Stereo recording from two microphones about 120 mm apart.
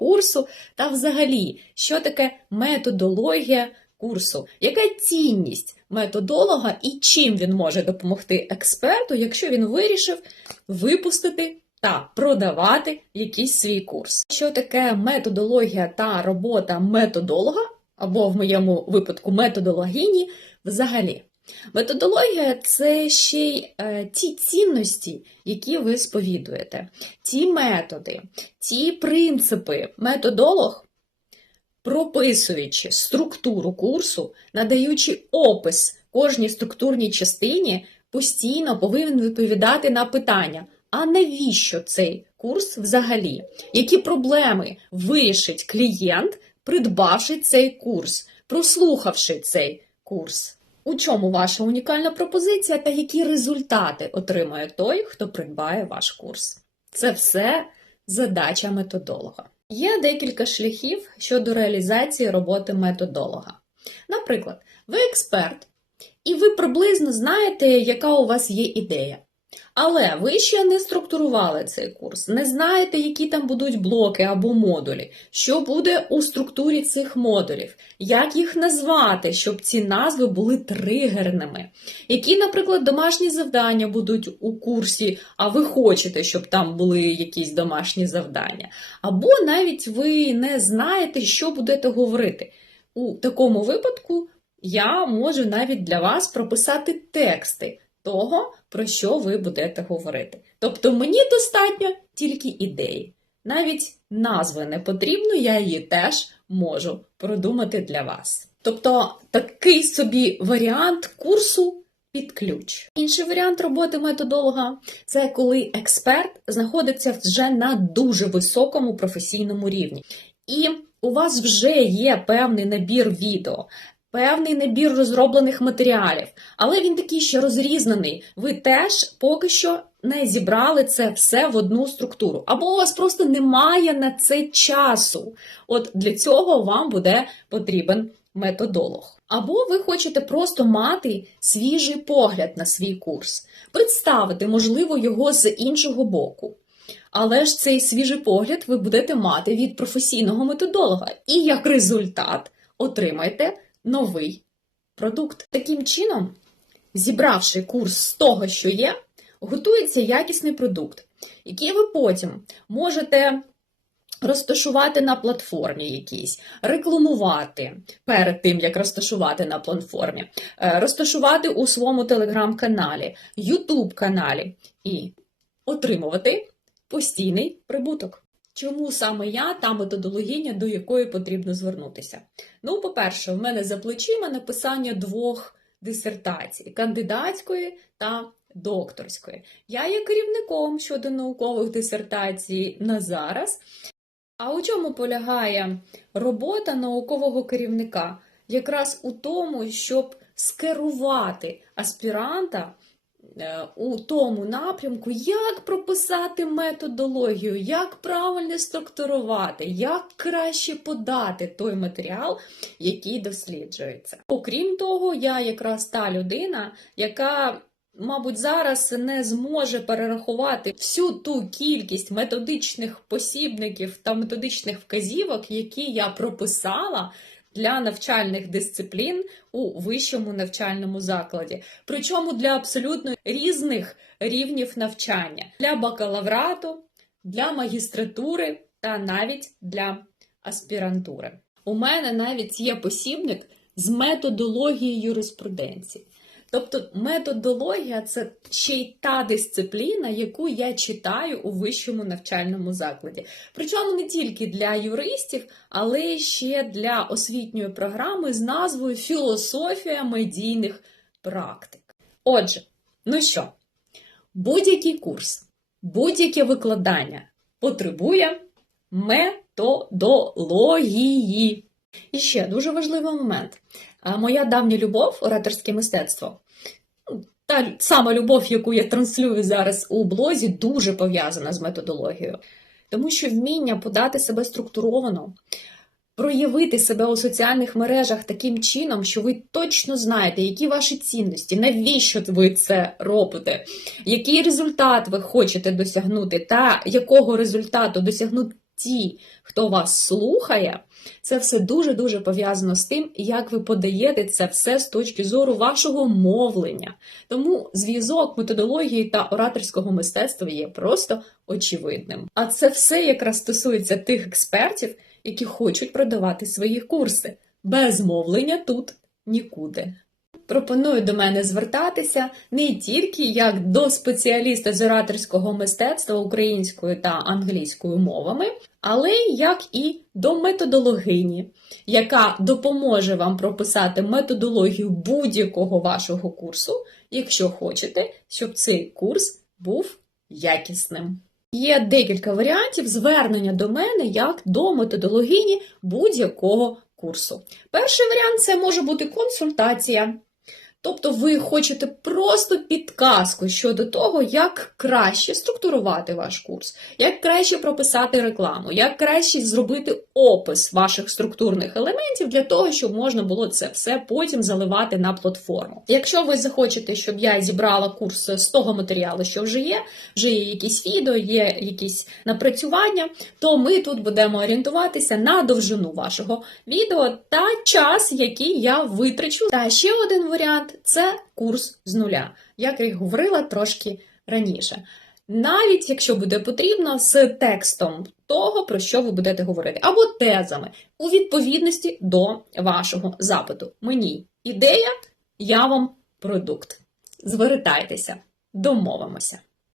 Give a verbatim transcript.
курсу та взагалі, що таке методологія курсу, яка цінність методолога і чим він може допомогти експерту, якщо він вирішив випустити та продавати якийсь свій курс. Що таке методологія та робота методолога, або в моєму випадку методологині взагалі. Методологія – це ще й е, ті цінності, які ви сповідуєте, ті методи, ті принципи. Методолог, прописуючи структуру курсу, надаючи опис кожній структурній частині, постійно повинен відповідати на питання, а навіщо цей курс взагалі? Які проблеми вирішить клієнт, придбавши цей курс, прослухавши цей курс? У чому ваша унікальна пропозиція та які результати отримає той, хто придбає ваш курс? Це все задача методолога. Є декілька шляхів щодо реалізації роботи методолога. Наприклад, ви експерт, і ви приблизно знаєте, яка у вас є ідея. Але ви ще не структурували цей курс, не знаєте, які там будуть блоки або модулі, що буде у структурі цих модулів, як їх назвати, щоб ці назви були тригерними, які, наприклад, домашні завдання будуть у курсі, а ви хочете, щоб там були якісь домашні завдання. Або навіть ви не знаєте, що будете говорити. У такому випадку я можу навіть для вас прописати тексти того, про що ви будете говорити. Тобто мені достатньо тільки ідеї. Навіть назви не потрібно, я її теж можу продумати для вас. Тобто такий собі варіант курсу під ключ. Інший варіант роботи методолога – це коли експерт знаходиться вже на дуже високому професійному рівні. І у вас вже є певний набір відео, певний набір розроблених матеріалів, але він такий ще розрізнений. Ви теж поки що не зібрали це все в одну структуру. Або у вас просто немає на це часу. От для цього вам буде потрібен методолог. Або ви хочете просто мати свіжий погляд на свій курс, представити, можливо, його з іншого боку. Але ж цей свіжий погляд ви будете мати від професійного методолога. І як результат отримаєте новий продукт. Таким чином, зібравши курс з того, що є, готується якісний продукт, який ви потім можете розташувати на платформі якійсь, рекламувати перед тим, як розташувати на платформі, розташувати у своєму телеграм-каналі, ютуб-каналі і отримувати постійний прибуток. Чому саме я та методологиня, до якої потрібно звернутися? Ну, по-перше, в мене за плечима написання двох дисертацій – кандидатської та докторської. Я є керівником щодо наукових дисертацій на зараз. А у чому полягає робота наукового керівника? Якраз у тому, щоб скерувати аспіранта у тому напрямку, як прописати методологію, як правильно структурувати, як краще подати той матеріал, який досліджується. Окрім того, я якраз та людина, яка, мабуть, зараз не зможе перерахувати всю ту кількість методичних посібників та методичних вказівок, які я прописала для навчальних дисциплін у вищому навчальному закладі. Причому для абсолютно різних рівнів навчання. Для бакалаврату, для магістратури та навіть для аспірантури. У мене навіть є посібник з методології юриспруденції. Тобто методологія – це ще й та дисципліна, яку я читаю у вищому навчальному закладі. Причому не тільки для юристів, але ще для освітньої програми з назвою «Філософія медійних практик». Отже, ну що, будь-який курс, будь-яке викладання потребує методології. І ще дуже важливий момент. Моя давня любов – ораторське мистецтво. Та сама любов, яку я транслюю зараз у блозі, дуже пов'язана з методологією. Тому що вміння подати себе структуровано, проявити себе у соціальних мережах таким чином, що ви точно знаєте, які ваші цінності, навіщо ви це робите, який результат ви хочете досягнути та якого результату досягнуть ті, хто вас слухає, це все дуже-дуже пов'язано з тим, як ви подаєте це все з точки зору вашого мовлення. Тому зв'язок методології та ораторського мистецтва є просто очевидним. А це все якраз стосується тих експертів, які хочуть продавати свої курси. Без мовлення тут нікуди. Пропоную до мене звертатися не тільки як до спеціаліста з ораторського мистецтва українською та англійською мовами, але як і до методологині, яка допоможе вам прописати методологію будь-якого вашого курсу, якщо хочете, щоб цей курс був якісним. Є декілька варіантів звернення до мене як до методологині будь-якого курсу. Перший варіант – це може бути консультація. Тобто ви хочете просто підказку щодо того, як краще структурувати ваш курс, як краще прописати рекламу, як краще зробити опис ваших структурних елементів для того, щоб можна було це все потім заливати на платформу. Якщо ви захочете, щоб я зібрала курс з того матеріалу, що вже є, вже є якісь відео, є якісь напрацювання, то ми тут будемо орієнтуватися на довжину вашого відео та час, який я витрачу. Та ще один варіант – це курс з нуля, як я й говорила трошки раніше. Навіть, якщо буде потрібно, з текстом того, про що ви будете говорити, або тезами, у відповідності до вашого запиту. Мені ідея, я вам продукт. Звертайтеся, домовимося.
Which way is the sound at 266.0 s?
35° right (ahead or behind).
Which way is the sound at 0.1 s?
25° right (ahead or behind).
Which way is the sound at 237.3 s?
40° right (ahead or behind).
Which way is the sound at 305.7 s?
35° right (ahead or behind).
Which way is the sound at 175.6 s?
35° right (ahead or behind).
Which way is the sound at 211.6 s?
30° right (ahead or behind).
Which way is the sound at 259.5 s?
30° right (ahead or behind).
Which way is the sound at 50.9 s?
35° right (ahead or behind).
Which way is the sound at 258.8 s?
40° right (ahead or behind).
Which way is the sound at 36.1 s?
30° right (ahead or behind).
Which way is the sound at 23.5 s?
30° right (ahead or behind).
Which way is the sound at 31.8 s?
30° right (ahead or behind).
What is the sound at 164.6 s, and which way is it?
A woman's voice, 30° right (ahead or behind).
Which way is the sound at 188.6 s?
35° right (ahead or behind).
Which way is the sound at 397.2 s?
40° right (ahead or behind).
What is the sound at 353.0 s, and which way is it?
Speech, 30° right (ahead or behind).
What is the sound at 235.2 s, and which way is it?
A woman's voice, 30° right (ahead or behind).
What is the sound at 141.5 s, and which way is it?
A woman's voice, 35° right (ahead or behind).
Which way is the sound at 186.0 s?
30° right (ahead or behind).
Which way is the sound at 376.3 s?
30° right (ahead or behind).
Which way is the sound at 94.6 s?
30° right (ahead or behind).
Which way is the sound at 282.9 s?
30° right (ahead or behind).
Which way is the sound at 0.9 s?
35° right (ahead or behind).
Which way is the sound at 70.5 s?
30° right (ahead or behind).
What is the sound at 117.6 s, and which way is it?
A woman's voice, 35° right (ahead or behind).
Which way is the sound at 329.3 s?
30° right (ahead or behind).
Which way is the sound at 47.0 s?
30° right (ahead or behind).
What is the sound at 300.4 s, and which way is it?
Speech, 25° right (ahead or behind).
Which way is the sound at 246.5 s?
30° right (ahead or behind).